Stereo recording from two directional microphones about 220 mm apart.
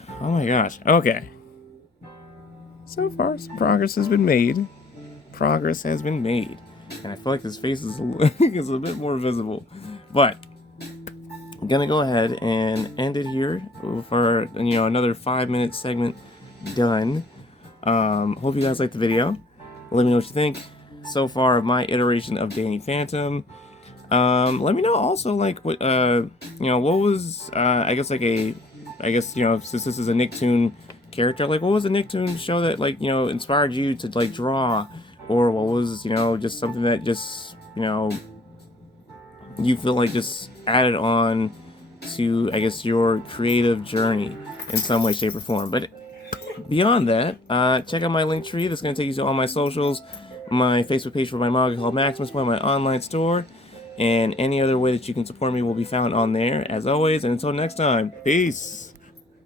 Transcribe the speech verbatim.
Oh my gosh. Okay. So far, some progress has been made. Progress has been made. And I feel like his face is a, is a bit more visible. But I'm gonna go ahead and end it here for, you know, another five minute segment done. Um, hope you guys liked the video. Let me know what you think so far of my iteration of Danny Phantom. Um, let me know also, like, what, uh, you know, what was, uh, I guess, like a, I guess, you know, since this is a Nicktoon character, like, what was a Nicktoon show that, like, you know, inspired you to, like, draw? Or what was, you know, just something that just, you know, you feel like just added on to, I guess, your creative journey in some way, shape, or form. But beyond that, uh, check out my link tree. That's going to take you to all my socials, my Facebook page for my manga called Maximus Point, my online store, and any other way that you can support me will be found on there, as always. And until next time, peace!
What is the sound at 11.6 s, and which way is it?
Speech, 20° left (ahead or behind).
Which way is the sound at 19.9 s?
30° left (ahead or behind).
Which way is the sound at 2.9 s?
45° left (ahead or behind).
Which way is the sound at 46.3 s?
40° left (ahead or behind).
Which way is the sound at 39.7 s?
25° left (ahead or behind).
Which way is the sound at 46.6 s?
25° left (ahead or behind).